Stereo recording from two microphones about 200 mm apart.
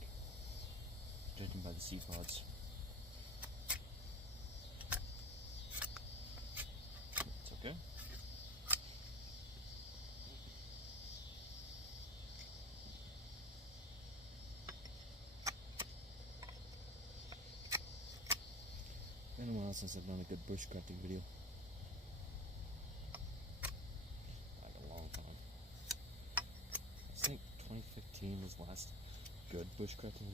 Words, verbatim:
judging by the seat pods. It's okay. Been a while since I've done a good bush cutting video. Like a long time. I think twenty fifteen was the last good bush cutting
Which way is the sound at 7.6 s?
30° right (ahead or behind).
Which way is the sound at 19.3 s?
40° right (ahead or behind).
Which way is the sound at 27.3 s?
35° right (ahead or behind).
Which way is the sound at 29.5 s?
30° right (ahead or behind).